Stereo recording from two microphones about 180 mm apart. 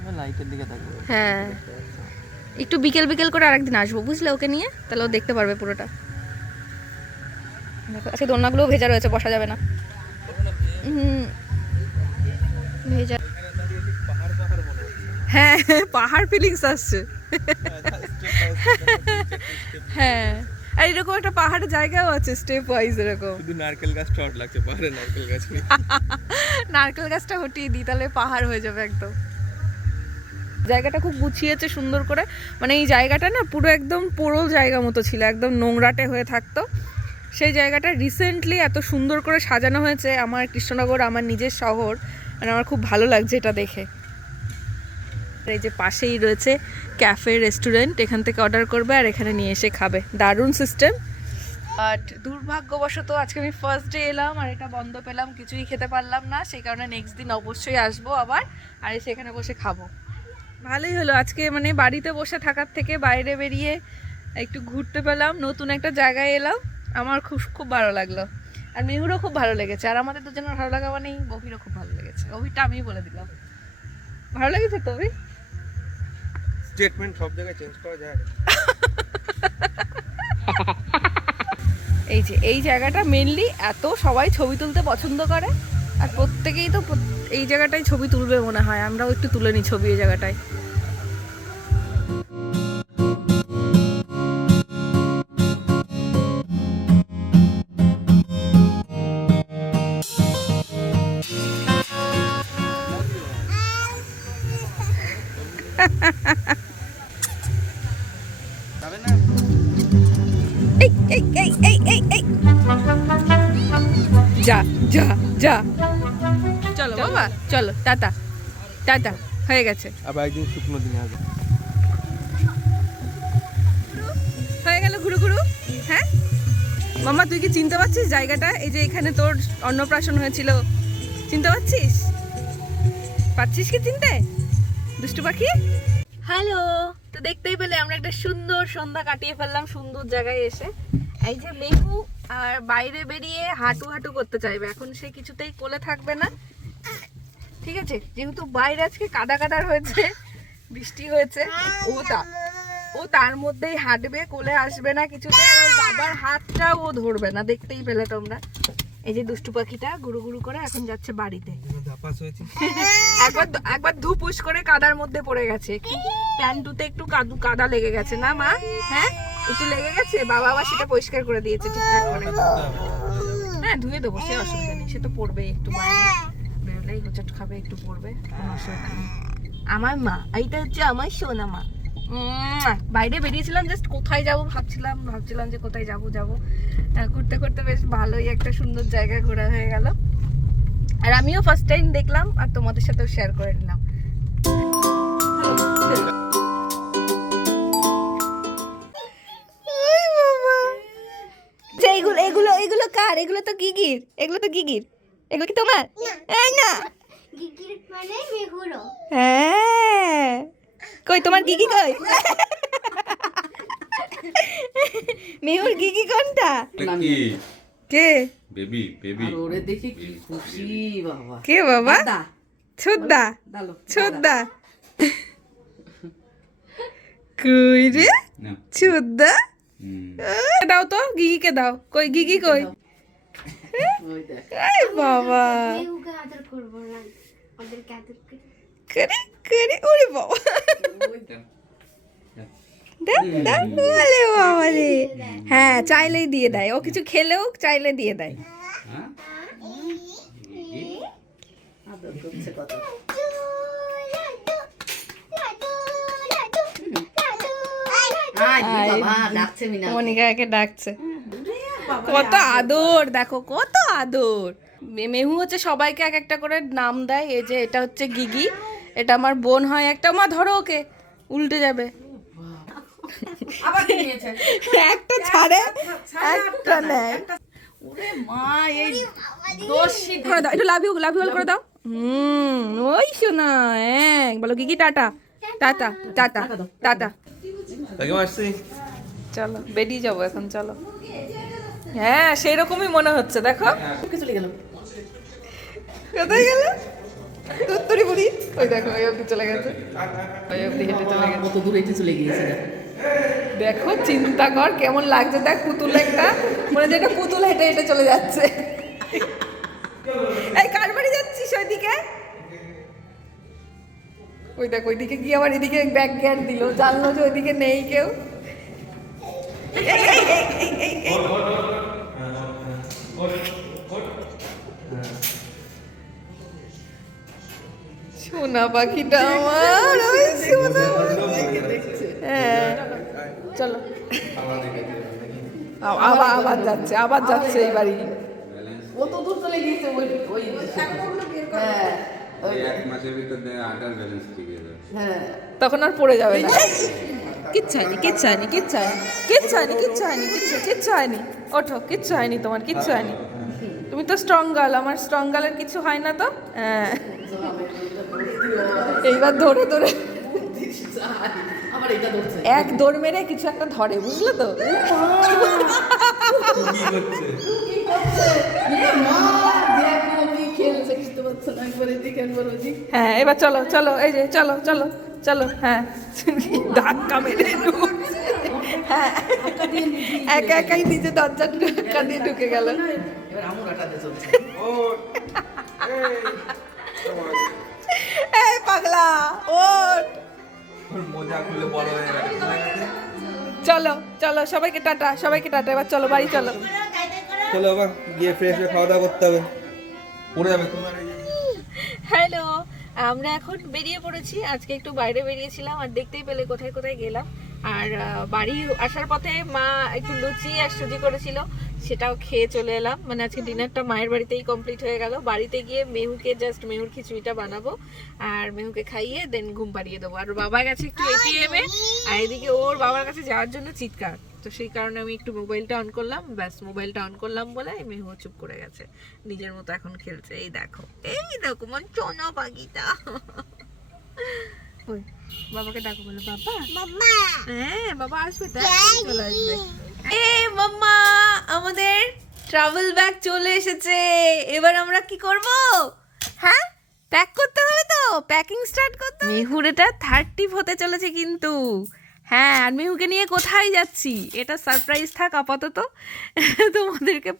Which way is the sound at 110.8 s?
Centre (ahead or behind).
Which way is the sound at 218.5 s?
90° left.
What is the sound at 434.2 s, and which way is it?
Speech, centre (ahead or behind).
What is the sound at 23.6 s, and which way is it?
Speech, 90° left.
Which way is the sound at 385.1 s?
Centre (ahead or behind).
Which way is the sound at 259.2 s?
50° left (ahead or behind).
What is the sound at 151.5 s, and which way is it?
A child's voice, 20° left (ahead or behind).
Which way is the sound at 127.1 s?
15° left (ahead or behind).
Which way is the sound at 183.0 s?
5° right (ahead or behind).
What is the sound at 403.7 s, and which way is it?
A woman's voice, centre (ahead or behind).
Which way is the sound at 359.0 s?
5° right (ahead or behind).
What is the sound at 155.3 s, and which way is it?
Goat, 20° left (ahead or behind).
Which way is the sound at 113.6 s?
65° left (ahead or behind).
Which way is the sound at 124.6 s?
5° left (ahead or behind).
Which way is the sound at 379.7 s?
5° left (ahead or behind).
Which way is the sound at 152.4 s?
20° left (ahead or behind).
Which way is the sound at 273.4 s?
40° left (ahead or behind).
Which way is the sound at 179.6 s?
Centre (ahead or behind).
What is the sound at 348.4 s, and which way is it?
A woman's voice, 15° left (ahead or behind).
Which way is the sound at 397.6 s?
40° right (ahead or behind).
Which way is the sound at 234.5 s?
5° left (ahead or behind).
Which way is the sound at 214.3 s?
10° left (ahead or behind).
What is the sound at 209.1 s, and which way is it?
Babbling, 10° left (ahead or behind).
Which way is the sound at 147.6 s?
5° left (ahead or behind).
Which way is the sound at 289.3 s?
Centre (ahead or behind).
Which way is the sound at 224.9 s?
30° left (ahead or behind).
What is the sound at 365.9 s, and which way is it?
Snicker, 5° left (ahead or behind).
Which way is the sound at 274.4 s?
40° left (ahead or behind).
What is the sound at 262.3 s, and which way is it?
A woman's voice, 5° left (ahead or behind).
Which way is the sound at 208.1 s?
10° right (ahead or behind).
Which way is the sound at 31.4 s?
Centre (ahead or behind).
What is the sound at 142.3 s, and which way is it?
Speech, centre (ahead or behind).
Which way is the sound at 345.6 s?
Centre (ahead or behind).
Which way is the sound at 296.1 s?
5° right (ahead or behind).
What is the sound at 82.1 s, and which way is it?
Speech, 5° right (ahead or behind).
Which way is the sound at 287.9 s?
30° left (ahead or behind).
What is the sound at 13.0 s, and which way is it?
Speech, centre (ahead or behind).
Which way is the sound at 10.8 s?
10° left (ahead or behind).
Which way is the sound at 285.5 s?
5° left (ahead or behind).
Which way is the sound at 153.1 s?
5° left (ahead or behind).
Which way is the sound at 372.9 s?
Centre (ahead or behind).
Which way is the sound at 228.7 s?
20° left (ahead or behind).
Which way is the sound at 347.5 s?
55° left (ahead or behind).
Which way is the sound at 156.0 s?
5° left (ahead or behind).